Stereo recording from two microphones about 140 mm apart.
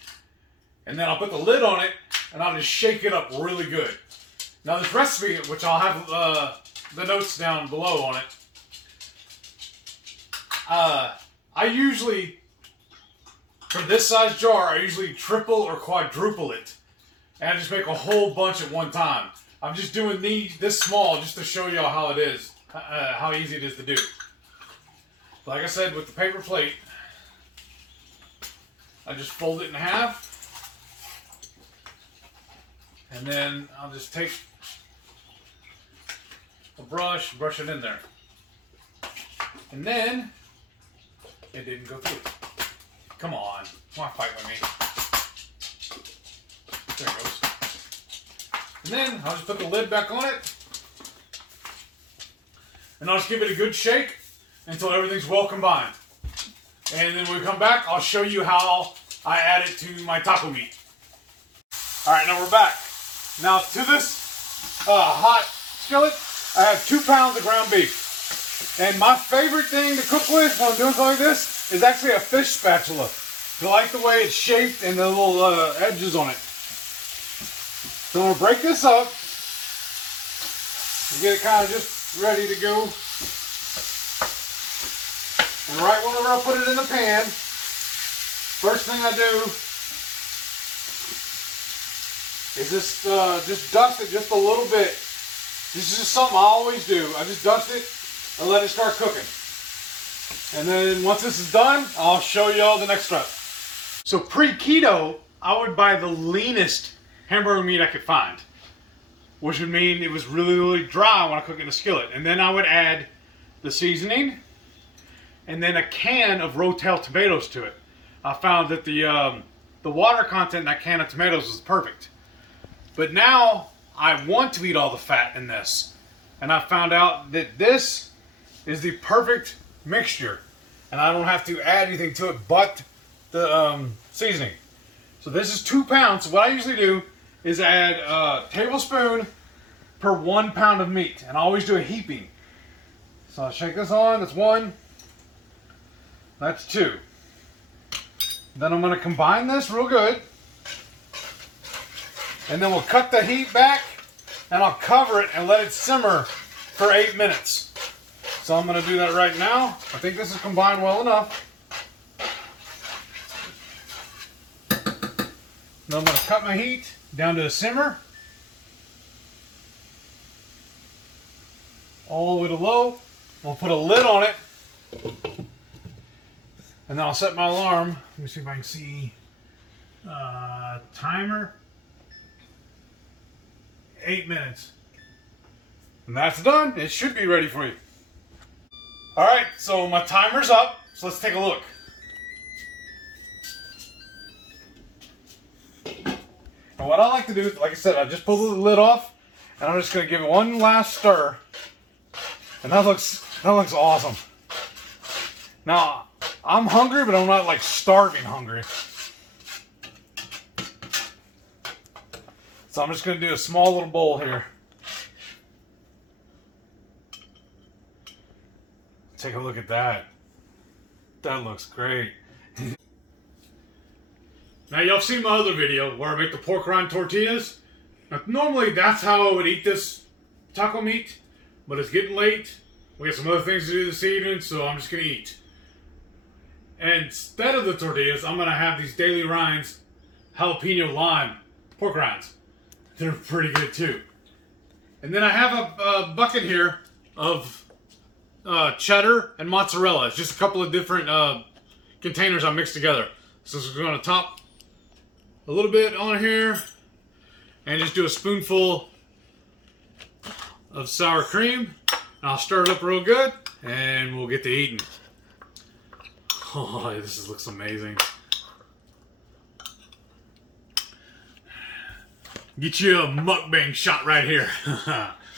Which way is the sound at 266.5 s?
10° right (ahead or behind).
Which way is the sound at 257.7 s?
10° right (ahead or behind).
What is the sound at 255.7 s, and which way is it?
Speech, 5° right (ahead or behind).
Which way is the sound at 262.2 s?
15° right (ahead or behind).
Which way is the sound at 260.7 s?
20° right (ahead or behind).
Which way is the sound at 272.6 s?
10° right (ahead or behind).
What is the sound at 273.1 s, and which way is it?
Speech, 5° right (ahead or behind).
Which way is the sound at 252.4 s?
Centre (ahead or behind).